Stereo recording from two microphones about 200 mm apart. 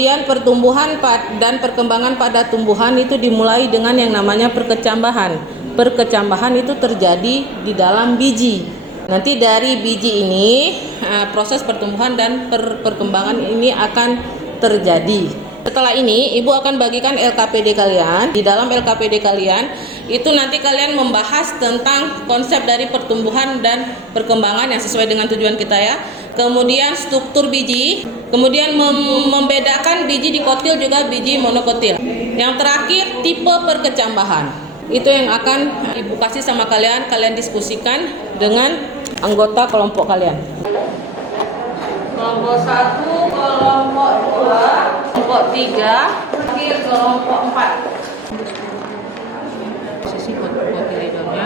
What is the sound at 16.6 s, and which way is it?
A woman's voice, 20° right (ahead or behind).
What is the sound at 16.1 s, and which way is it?
A woman's voice, 45° right (ahead or behind).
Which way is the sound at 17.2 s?
20° right (ahead or behind).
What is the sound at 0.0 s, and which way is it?
A woman's voice, 15° right (ahead or behind).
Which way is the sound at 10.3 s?
40° right (ahead or behind).